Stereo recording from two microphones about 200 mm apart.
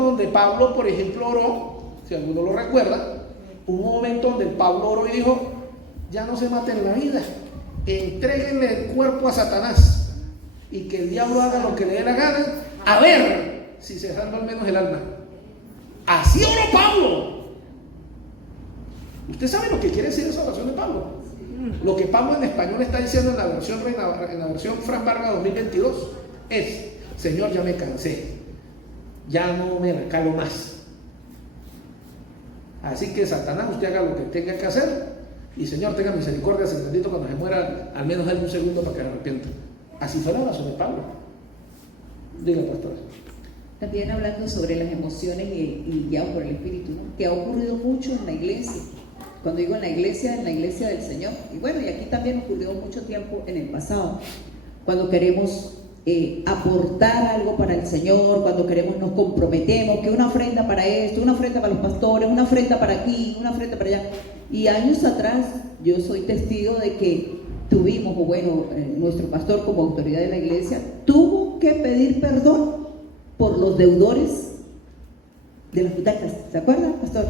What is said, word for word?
donde Pablo, por ejemplo, oró, si alguno lo recuerda, hubo un momento donde Pablo oró y dijo: ya no se maten la vida, entréguenle el cuerpo a Satanás y que el diablo haga lo que le dé la gana, a ver si se salva al menos el alma. Así oró Pablo. ¿Usted sabe lo que quiere decir esa oración de Pablo? Lo que Pablo en español está diciendo en la versión, en la versión Fran Vargas dos mil veintidós es: Señor, ya me cansé, ya no me recalo más. Así que Satanás, usted haga lo que tenga que hacer, y Señor, tenga misericordia, se bendito, cuando se muera, al menos dale un segundo para que se arrepienta. Así fue la oración de Pablo. Diga, pastor. También hablando sobre las emociones y, y guiados por el Espíritu, ¿no? Que ha ocurrido mucho en la iglesia. Cuando digo en la iglesia, en la iglesia del Señor. Y bueno, y aquí también ocurrió mucho tiempo en el pasado. Cuando queremos eh, aportar algo para el Señor, cuando queremos, nos comprometemos, que una ofrenda para esto, una ofrenda para los pastores, una ofrenda para aquí, una ofrenda para allá. Y años atrás, yo soy testigo de que tuvimos, o bueno, eh, nuestro pastor como autoridad de la iglesia tuvo que pedir perdón por los deudores de las butacas. ¿Se acuerdan, pastor?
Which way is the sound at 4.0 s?
50° left (ahead or behind).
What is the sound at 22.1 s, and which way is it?
Speech, 50° left (ahead or behind).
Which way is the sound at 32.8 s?
50° left (ahead or behind).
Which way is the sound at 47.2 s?
50° left (ahead or behind).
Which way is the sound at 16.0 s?
50° left (ahead or behind).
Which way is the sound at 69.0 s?
50° left (ahead or behind).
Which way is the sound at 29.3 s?
50° left (ahead or behind).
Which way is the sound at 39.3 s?
50° left (ahead or behind).